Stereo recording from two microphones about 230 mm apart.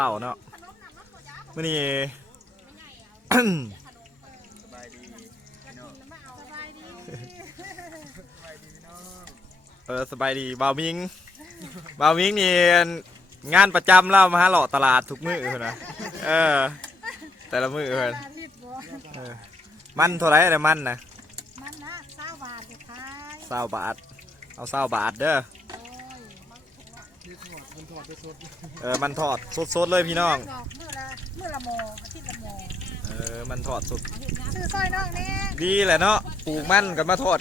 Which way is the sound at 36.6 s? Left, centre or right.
Centre.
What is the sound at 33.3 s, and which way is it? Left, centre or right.
Speech, centre.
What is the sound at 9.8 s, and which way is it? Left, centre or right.
Speech, centre.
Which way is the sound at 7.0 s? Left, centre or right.
Centre.